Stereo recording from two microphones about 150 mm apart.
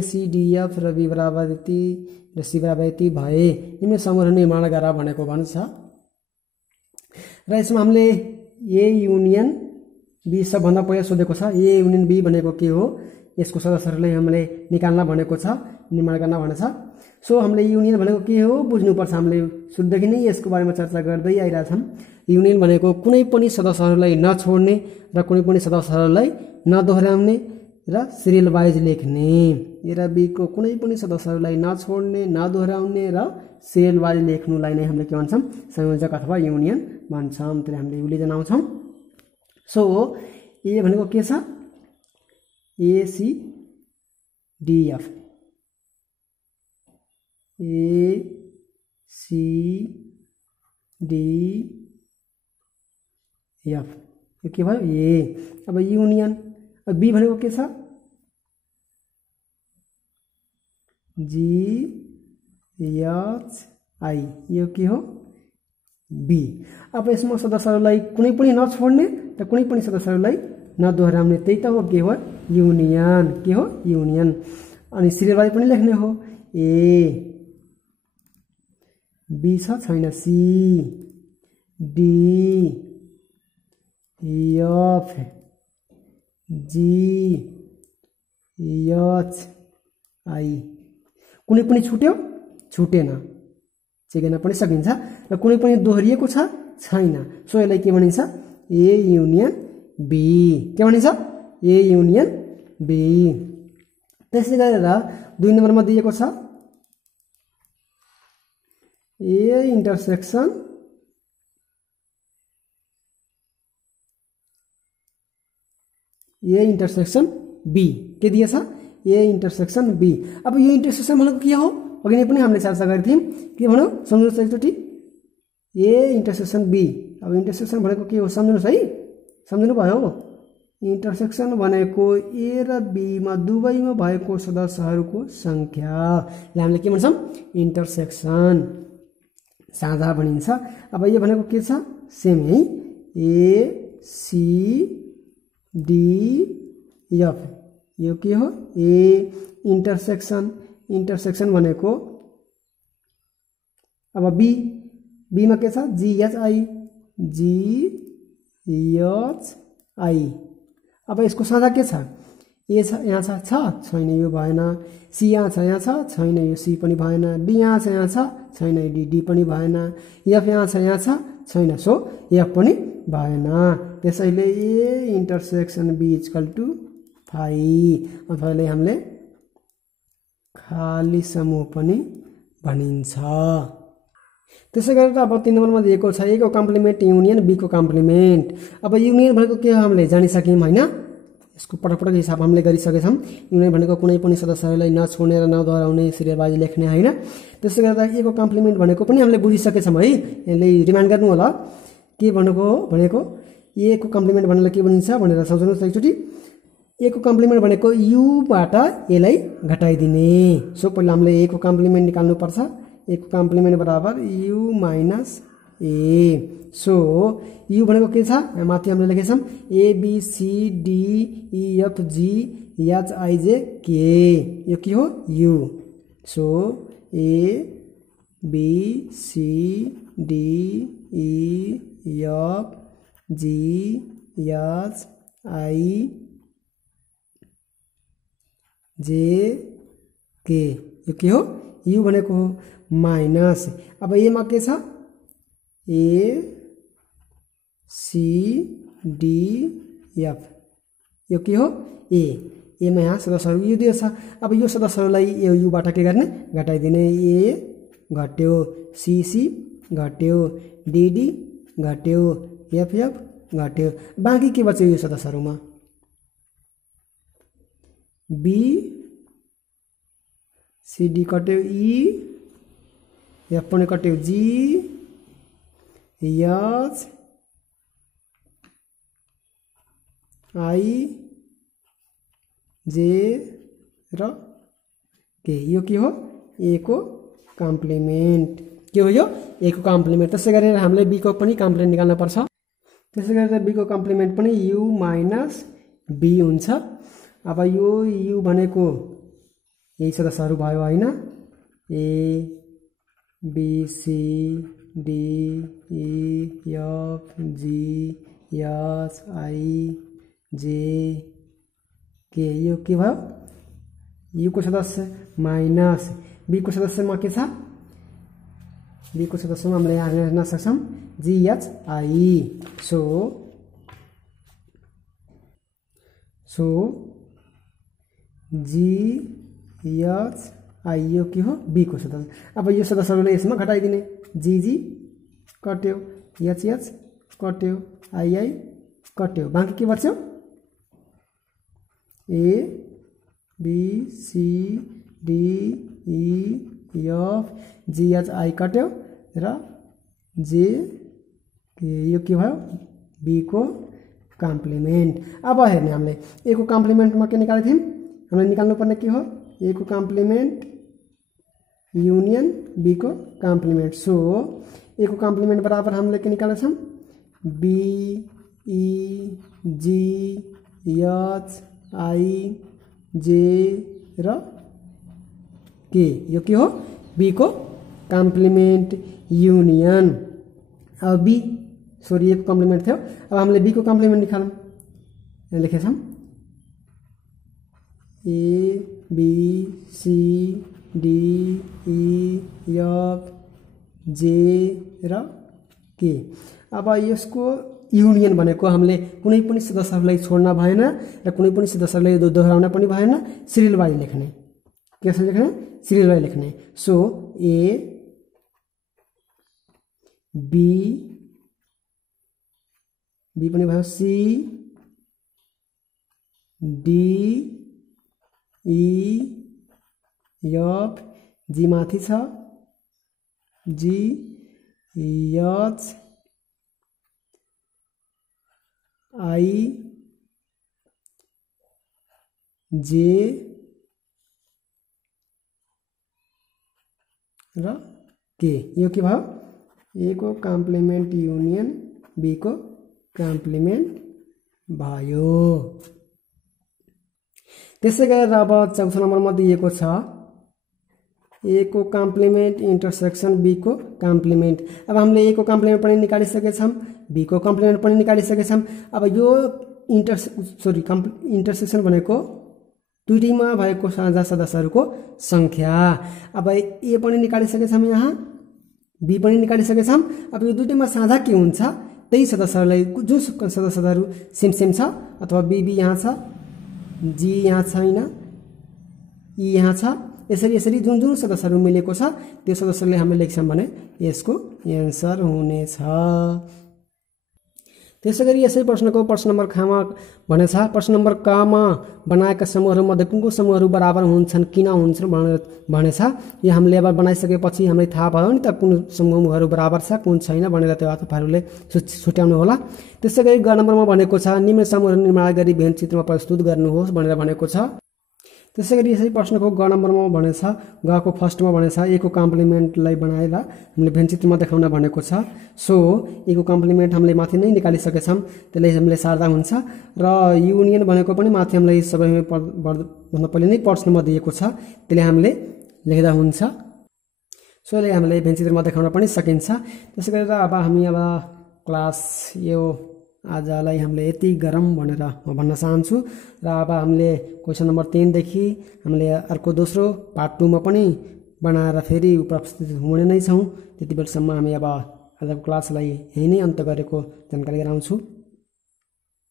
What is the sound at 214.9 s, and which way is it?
Speech, 40° left (ahead or behind).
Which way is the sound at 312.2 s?
20° left (ahead or behind).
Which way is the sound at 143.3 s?
25° left (ahead or behind).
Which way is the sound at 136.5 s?
35° left (ahead or behind).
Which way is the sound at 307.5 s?
15° left (ahead or behind).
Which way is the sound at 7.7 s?
25° left (ahead or behind).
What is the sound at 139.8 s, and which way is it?
Speech, 25° left (ahead or behind).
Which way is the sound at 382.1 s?
25° left (ahead or behind).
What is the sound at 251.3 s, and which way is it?
A man's voice, 40° left (ahead or behind).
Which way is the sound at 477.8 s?
40° left (ahead or behind).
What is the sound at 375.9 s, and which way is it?
A woman's voice, 30° left (ahead or behind).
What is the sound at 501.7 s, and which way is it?
Speech, 30° left (ahead or behind).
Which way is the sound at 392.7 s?
30° left (ahead or behind).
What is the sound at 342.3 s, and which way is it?
Speech, 20° left (ahead or behind).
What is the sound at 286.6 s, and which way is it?
Speech, 40° left (ahead or behind).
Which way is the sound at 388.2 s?
30° left (ahead or behind).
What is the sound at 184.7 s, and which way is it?
Speech, 35° left (ahead or behind).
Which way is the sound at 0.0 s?
30° left (ahead or behind).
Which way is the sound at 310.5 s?
15° left (ahead or behind).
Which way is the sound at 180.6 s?
30° left (ahead or behind).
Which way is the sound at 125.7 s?
25° left (ahead or behind).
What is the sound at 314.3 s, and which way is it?
A man's voice, 15° left (ahead or behind).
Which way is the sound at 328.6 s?
15° left (ahead or behind).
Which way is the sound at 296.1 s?
20° left (ahead or behind).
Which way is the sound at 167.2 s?
30° left (ahead or behind).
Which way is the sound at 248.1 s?
40° left (ahead or behind).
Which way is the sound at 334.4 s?
15° left (ahead or behind).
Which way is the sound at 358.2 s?
25° left (ahead or behind).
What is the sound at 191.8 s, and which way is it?
Speech, 35° left (ahead or behind).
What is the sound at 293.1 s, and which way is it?
Speech, 10° left (ahead or behind).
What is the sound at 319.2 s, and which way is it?
A woman's voice, 20° left (ahead or behind).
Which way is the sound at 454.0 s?
40° left (ahead or behind).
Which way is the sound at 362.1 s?
25° left (ahead or behind).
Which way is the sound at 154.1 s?
20° left (ahead or behind).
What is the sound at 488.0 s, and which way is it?
Speech, 25° left (ahead or behind).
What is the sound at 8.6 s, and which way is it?
A man's voice, 10° left (ahead or behind).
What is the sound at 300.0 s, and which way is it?
Speech, 15° left (ahead or behind).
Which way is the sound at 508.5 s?
45° left (ahead or behind).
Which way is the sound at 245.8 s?
45° left (ahead or behind).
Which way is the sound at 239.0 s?
45° left (ahead or behind).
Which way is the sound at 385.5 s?
30° left (ahead or behind).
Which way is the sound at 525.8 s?
50° left (ahead or behind).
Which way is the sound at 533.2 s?
60° left (ahead or behind).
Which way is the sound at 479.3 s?
40° left (ahead or behind).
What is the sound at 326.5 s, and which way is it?
A man's voice, 15° left (ahead or behind).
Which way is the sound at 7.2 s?
45° left (ahead or behind).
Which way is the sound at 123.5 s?
35° left (ahead or behind).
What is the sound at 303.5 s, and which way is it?
Speech, 15° left (ahead or behind).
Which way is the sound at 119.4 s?
25° left (ahead or behind).